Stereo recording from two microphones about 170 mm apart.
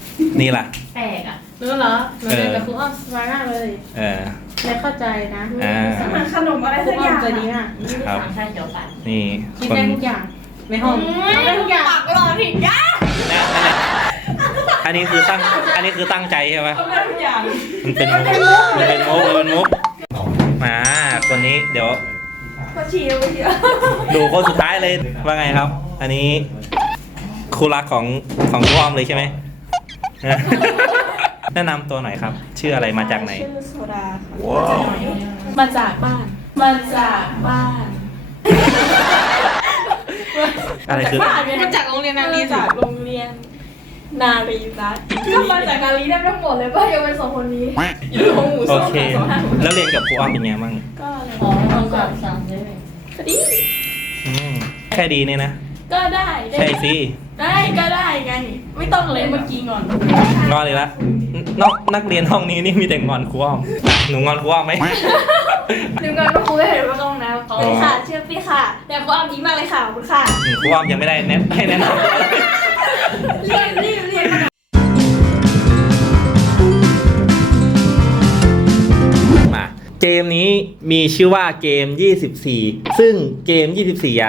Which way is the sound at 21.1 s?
Centre (ahead or behind).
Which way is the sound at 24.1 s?
10° right (ahead or behind).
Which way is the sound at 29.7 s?
Centre (ahead or behind).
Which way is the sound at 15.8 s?
20° right (ahead or behind).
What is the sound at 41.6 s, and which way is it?
A woman's voice, 70° right (ahead or behind).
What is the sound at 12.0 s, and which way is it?
A woman's voice, 90° right.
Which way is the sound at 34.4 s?
Centre (ahead or behind).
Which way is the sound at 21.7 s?
15° right (ahead or behind).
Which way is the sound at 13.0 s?
Centre (ahead or behind).